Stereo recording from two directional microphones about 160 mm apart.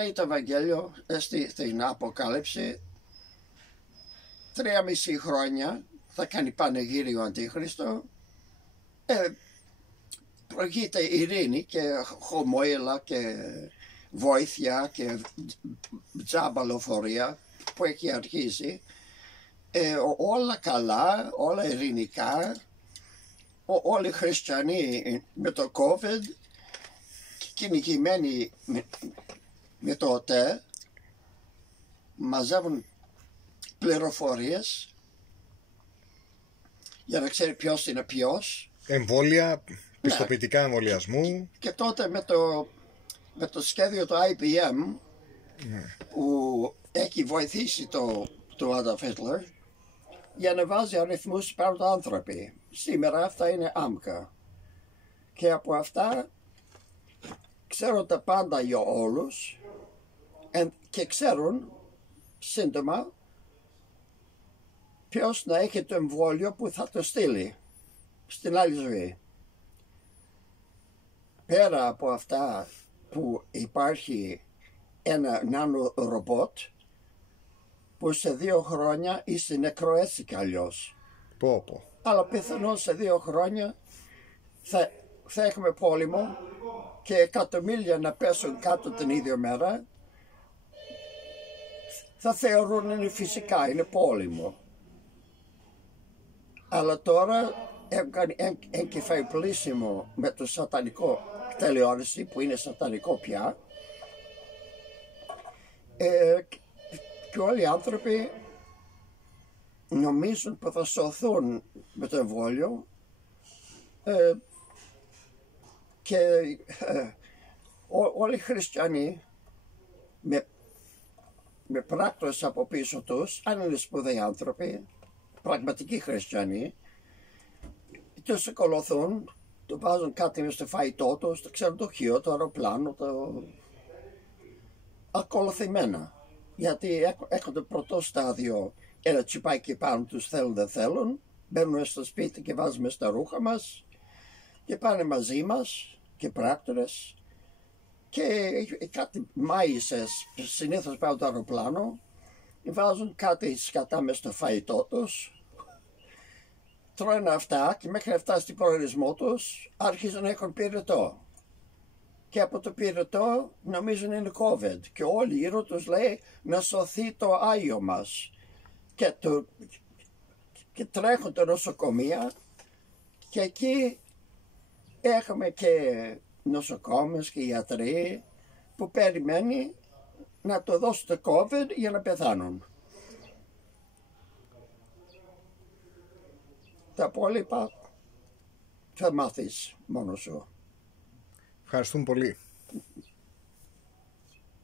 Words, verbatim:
Το Ευαγγέλιο στην Αποκάλυψη τρία μισή χρόνια θα κάνει πανηγύρι ο Αντίχριστο, ε, προηγείται ειρήνη και χωμόελα και βοήθεια και τζάμπαλοφορία που έχει αρχίσει, ε, όλα καλά, όλα ειρηνικά, ό, όλοι οι χριστιανοί με το COVID κυνηγημένοι με, με το ΟΤΕ μαζεύουν πληροφορίες για να ξέρει ποιος είναι ποιος. Εμβόλια, πιστοποιητικά ναι. εμβολιασμού. Και, και τότε με το, με το σχέδιο του άι μπι εμ ναι. που έχει βοηθήσει το, το Adolf Hitler για να βάζει αριθμούς πάνω άνθρωποι. Σήμερα αυτά είναι άμκα. Και από αυτά ξέρουν τα πάντα για όλους και ξέρουν σύντομα ποιος να έχει το εμβόλιο που θα το στείλει στην άλλη ζωή. Πέρα από αυτά που υπάρχει ένα νάνο ρομπότ που σε δύο χρόνια είσαι νεκρό έτσι κι αλλιώς. Πω, πω. Αλλά πιθανώς σε δύο χρόνια θα, θα έχουμε πόλεμο και εκατομμύρια να πέσουν κάτω την ίδια μέρα. Θα θεωρούν είναι φυσικά, είναι πόλεμο. Αλλά τώρα έκανε εγκεφαλίσιμο με το σατανικό τηλεόραση που είναι σατανικό πια, ε, και όλοι οι άνθρωποι νομίζουν που θα σωθούν με το εμβόλιο, ε, και ε, ό, όλοι οι χριστιανοί με, με πράκτορες από πίσω τους, αν είναι σπουδαίοι άνθρωποι, πραγματικοί χριστιανοί, τους ακολουθούν, το βάζουν κάτι στο φαγητό τους, το ξενοδοχείο, το αεροπλάνο, το ακολουθημένα. Γιατί έχουν το πρώτο στάδιο, ένα τσιπάκι πάνω τους, θέλουν δεν θέλουν, μπαίνουν στο σπίτι και βάζουμε στα ρούχα μας και πάνε μαζί μας και πράκτορες και κάτι μάισσες συνήθως πάνω το αεροπλάνο, βάζουν κάτι σκατά μες στο φαγητό τους, τρώνε αυτά και μέχρι να φτάσει στην προορισμό τους άρχισαν να έχουν πυρετό. Και από το πυρετό νομίζουν είναι COVID και όλοι γύρω τους λέει να σωθεί το Άγιο μας. Και, το, και τρέχουν τα νοσοκομεία και εκεί έχουμε και νοσοκόμες και γιατροί που περιμένει να το δώσουν το COVID για να πεθάνουν. Τα υπόλοιπα θα μάθεις μόνος σου. Ευχαριστούμε πολύ.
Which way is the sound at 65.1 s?
5° left (ahead or behind).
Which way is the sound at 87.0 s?
5° left (ahead or behind).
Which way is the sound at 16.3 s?
20° left (ahead or behind).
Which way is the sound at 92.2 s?
10° left (ahead or behind).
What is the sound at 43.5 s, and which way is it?
Speech, 50° left (ahead or behind).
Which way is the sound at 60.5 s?
5° left (ahead or behind).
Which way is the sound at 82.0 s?
5° left (ahead or behind).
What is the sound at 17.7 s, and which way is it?
Speech, 20° left (ahead or behind).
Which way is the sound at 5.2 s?
20° left (ahead or behind).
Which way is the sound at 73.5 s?
5° left (ahead or behind).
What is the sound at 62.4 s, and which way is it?
Speech, 5° left (ahead or behind).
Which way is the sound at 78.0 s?
5° left (ahead or behind).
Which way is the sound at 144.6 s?
10° left (ahead or behind).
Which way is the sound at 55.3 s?
5° left (ahead or behind).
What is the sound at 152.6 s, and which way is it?
Speech, 5° left (ahead or behind).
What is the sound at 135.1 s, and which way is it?
Speech, 10° left (ahead or behind).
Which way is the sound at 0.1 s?
20° left (ahead or behind).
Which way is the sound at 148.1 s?
5° left (ahead or behind).